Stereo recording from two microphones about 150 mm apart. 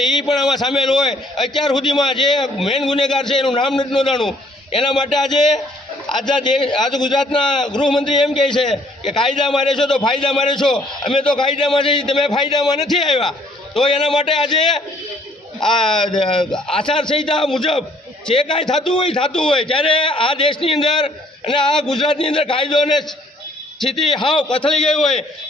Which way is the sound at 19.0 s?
30° left (ahead or behind).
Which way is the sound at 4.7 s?
35° left (ahead or behind).